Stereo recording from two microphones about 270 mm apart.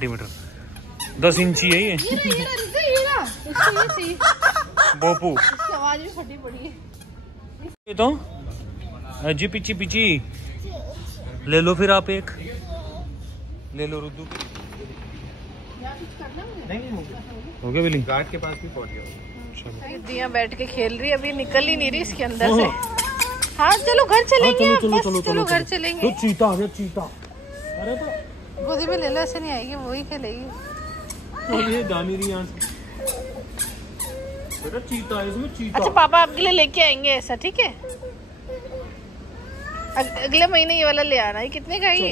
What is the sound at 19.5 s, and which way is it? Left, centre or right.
A woman's voice, centre.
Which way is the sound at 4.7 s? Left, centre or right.
Right.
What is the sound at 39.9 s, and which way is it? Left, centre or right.
A woman's voice, centre.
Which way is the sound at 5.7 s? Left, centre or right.
Right.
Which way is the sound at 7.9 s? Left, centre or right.
Centre.